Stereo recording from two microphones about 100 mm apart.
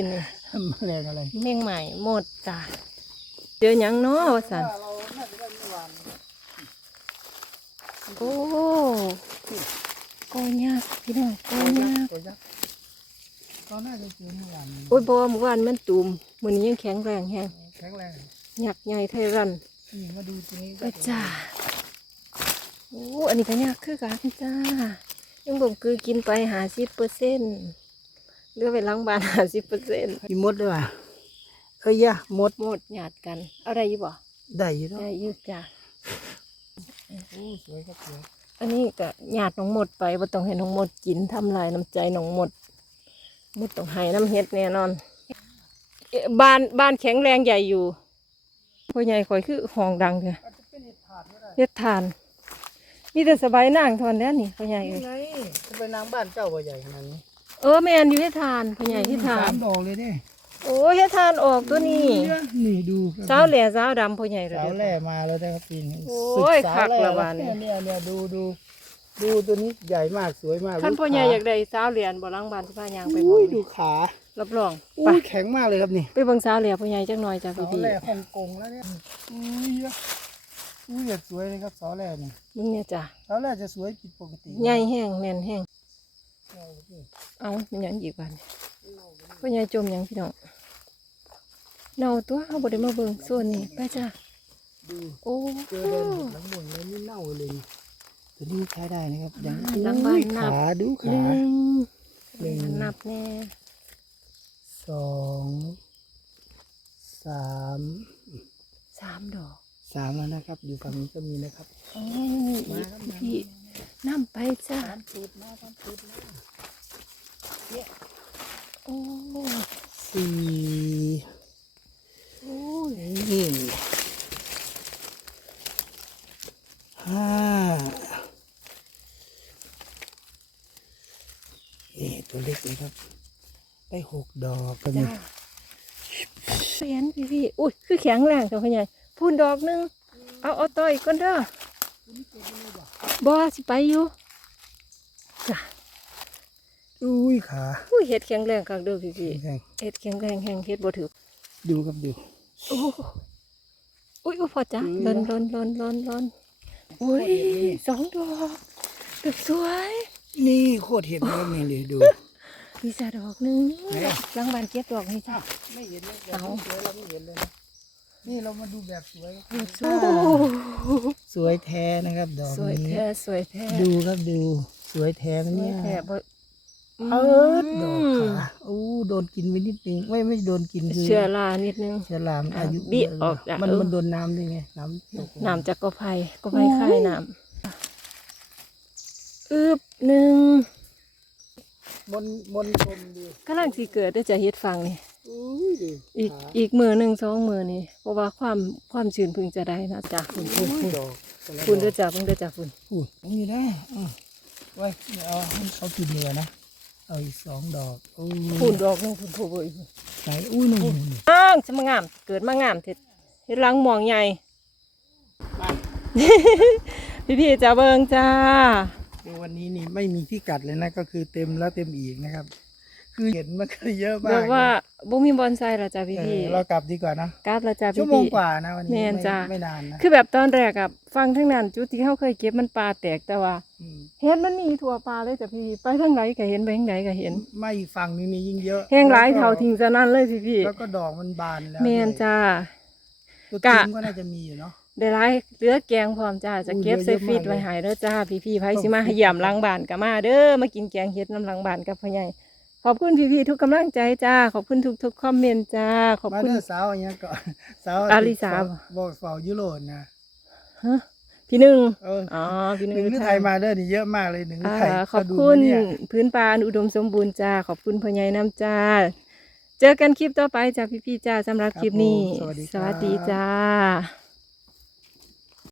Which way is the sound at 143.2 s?
Centre (ahead or behind).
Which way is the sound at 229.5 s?
20° left (ahead or behind).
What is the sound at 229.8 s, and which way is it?
Speech, 5° right (ahead or behind).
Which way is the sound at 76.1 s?
20° left (ahead or behind).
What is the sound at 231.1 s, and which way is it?
Speech, 35° right (ahead or behind).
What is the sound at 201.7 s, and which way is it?
Speech, 25° right (ahead or behind).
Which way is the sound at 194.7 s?
25° left (ahead or behind).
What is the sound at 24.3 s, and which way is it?
Speech, 15° right (ahead or behind).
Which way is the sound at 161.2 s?
Centre (ahead or behind).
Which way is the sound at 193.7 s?
35° left (ahead or behind).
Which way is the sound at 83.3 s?
30° right (ahead or behind).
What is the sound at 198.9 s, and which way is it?
Speech, 25° left (ahead or behind).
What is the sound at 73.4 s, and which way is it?
Speech, 90° right.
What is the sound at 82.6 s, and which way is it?
Speech, centre (ahead or behind).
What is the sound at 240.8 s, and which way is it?
Speech, centre (ahead or behind).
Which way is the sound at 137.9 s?
15° right (ahead or behind).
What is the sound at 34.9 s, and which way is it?
Speech, 5° right (ahead or behind).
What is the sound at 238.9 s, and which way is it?
Speech, 25° right (ahead or behind).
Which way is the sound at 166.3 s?
70° left (ahead or behind).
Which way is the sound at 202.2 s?
15° right (ahead or behind).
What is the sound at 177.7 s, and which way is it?
Speech, centre (ahead or behind).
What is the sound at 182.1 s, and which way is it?
Speech, 30° left (ahead or behind).